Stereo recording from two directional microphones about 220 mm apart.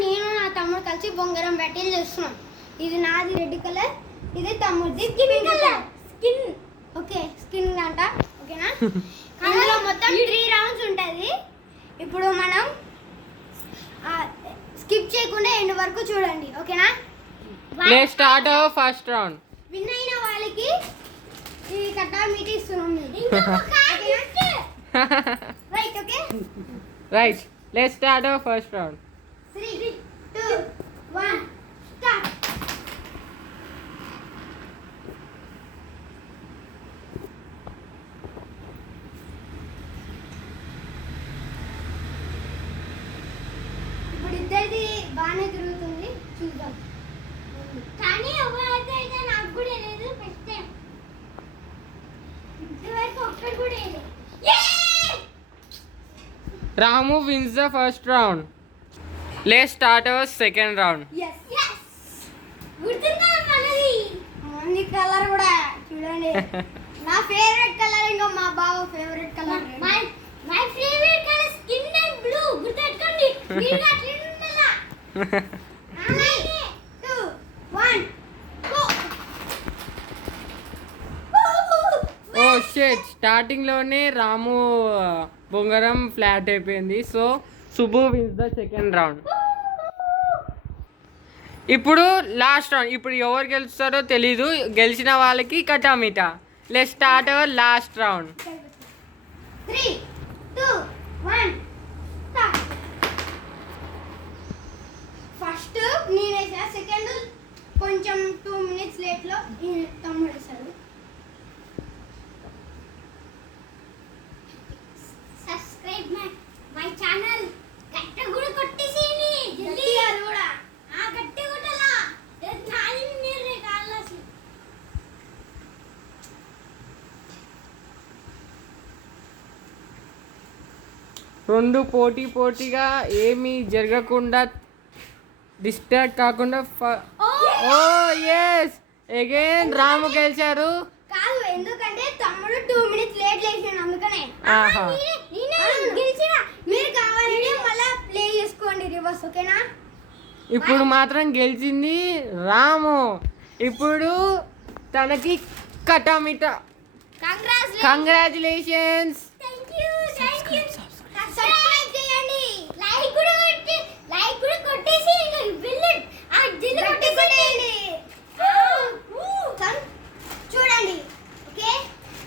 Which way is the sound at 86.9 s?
55° right (ahead or behind).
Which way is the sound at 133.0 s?
35° right (ahead or behind).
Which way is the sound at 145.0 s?
30° right (ahead or behind).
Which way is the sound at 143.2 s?
25° right (ahead or behind).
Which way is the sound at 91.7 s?
5° right (ahead or behind).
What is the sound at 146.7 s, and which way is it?
Child singing, 20° right (ahead or behind).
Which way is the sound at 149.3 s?
20° right (ahead or behind).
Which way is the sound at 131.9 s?
35° right (ahead or behind).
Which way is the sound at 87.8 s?
35° right (ahead or behind).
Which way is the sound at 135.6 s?
10° right (ahead or behind).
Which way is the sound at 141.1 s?
25° right (ahead or behind).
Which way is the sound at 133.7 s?
5° right (ahead or behind).